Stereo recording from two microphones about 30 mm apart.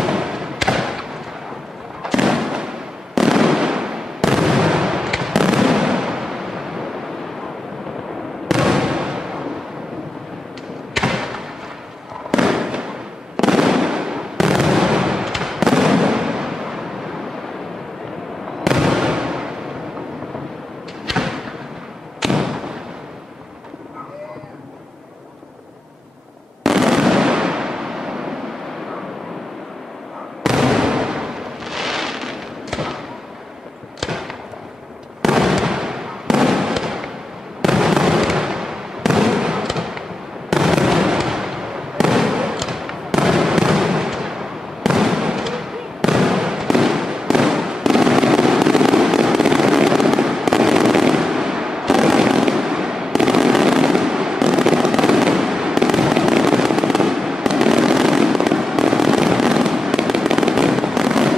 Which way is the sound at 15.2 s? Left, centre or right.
Centre.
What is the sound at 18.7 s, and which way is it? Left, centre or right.
Fireworks, centre.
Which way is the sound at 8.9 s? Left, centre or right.
Right.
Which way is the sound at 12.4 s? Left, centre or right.
Centre.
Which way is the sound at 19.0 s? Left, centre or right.
Right.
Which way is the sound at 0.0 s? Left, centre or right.
Right.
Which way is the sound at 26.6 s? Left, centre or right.
Centre.